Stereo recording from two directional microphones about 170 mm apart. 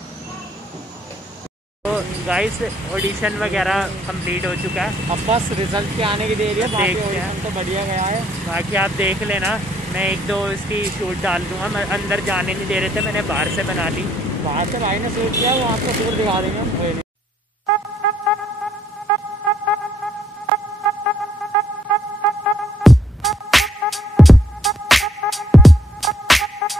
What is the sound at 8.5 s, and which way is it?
Speech, 10° right (ahead or behind).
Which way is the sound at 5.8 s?
30° right (ahead or behind).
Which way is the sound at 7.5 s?
40° right (ahead or behind).